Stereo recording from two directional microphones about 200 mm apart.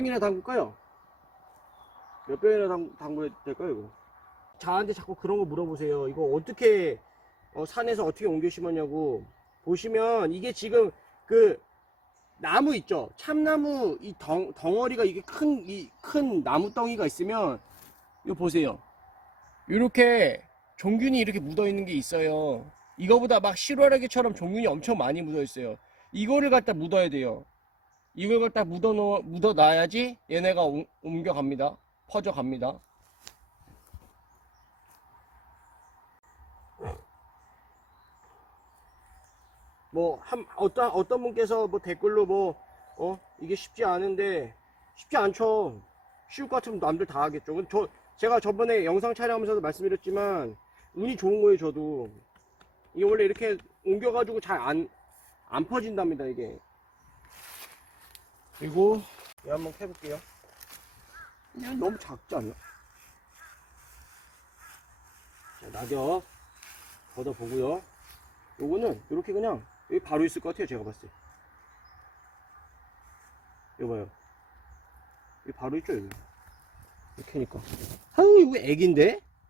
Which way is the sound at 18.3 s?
25° right (ahead or behind).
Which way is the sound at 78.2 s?
45° right (ahead or behind).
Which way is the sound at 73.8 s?
10° right (ahead or behind).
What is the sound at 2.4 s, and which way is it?
Speech, 10° right (ahead or behind).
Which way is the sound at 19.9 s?
40° right (ahead or behind).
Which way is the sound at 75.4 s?
15° right (ahead or behind).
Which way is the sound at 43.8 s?
15° right (ahead or behind).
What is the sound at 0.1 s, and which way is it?
Speech, 5° right (ahead or behind).